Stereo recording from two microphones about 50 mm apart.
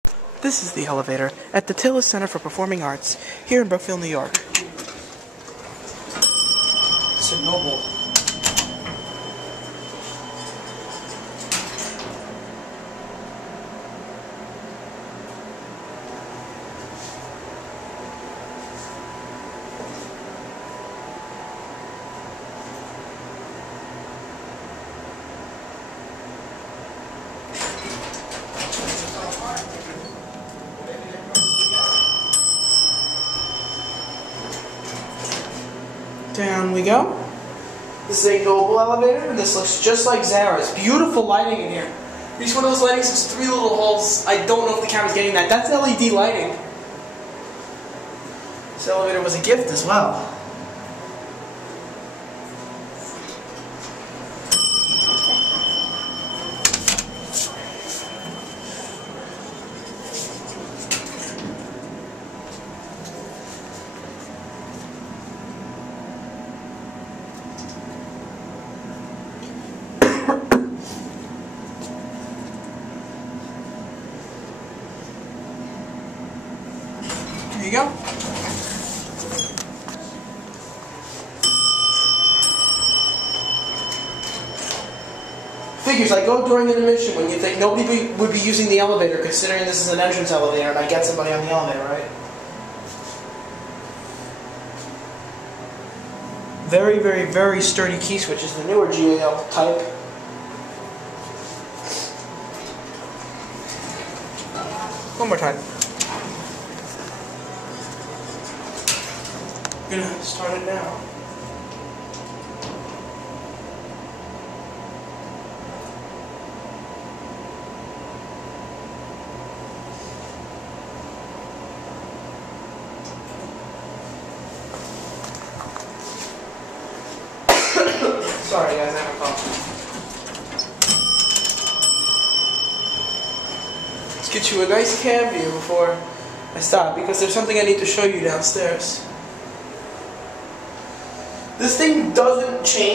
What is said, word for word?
This is the elevator at the Tillis Center for Performing Arts here in Brookfield, New York. Mister Noble. Down we go. This is a Noble elevator, and this looks just like Zara's. Beautiful lighting in here. Each one of those lightings has three little holes. I don't know if the camera's getting that. That's L E D lighting. This elevator was a gift as well. There you go. Figures, I go during intermission when you think nobody be, would be using the elevator, considering this is an entrance elevator and I get somebody on the elevator, right? Very, very, very sturdy key switch is the newer G A L type. One more time. I'm gonna start it now. Sorry guys, I have a cough. Let's get you a nice cam view before I stop, because there's something I need to show you downstairs. This thing doesn't change.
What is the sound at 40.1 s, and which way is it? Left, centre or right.
Speech, right.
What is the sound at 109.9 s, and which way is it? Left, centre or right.
Speech, centre.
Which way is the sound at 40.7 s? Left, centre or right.
Right.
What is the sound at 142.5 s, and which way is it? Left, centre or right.
Speech, centre.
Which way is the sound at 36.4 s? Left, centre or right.
Centre.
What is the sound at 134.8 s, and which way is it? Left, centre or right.
Speech, centre.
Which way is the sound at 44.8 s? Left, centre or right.
Right.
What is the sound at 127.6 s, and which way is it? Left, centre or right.
Cough, centre.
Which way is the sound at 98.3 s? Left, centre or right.
Right.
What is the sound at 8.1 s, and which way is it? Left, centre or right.
Typewriter, centre.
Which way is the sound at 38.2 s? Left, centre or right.
Right.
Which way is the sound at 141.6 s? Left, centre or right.
Centre.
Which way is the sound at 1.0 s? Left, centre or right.
Right.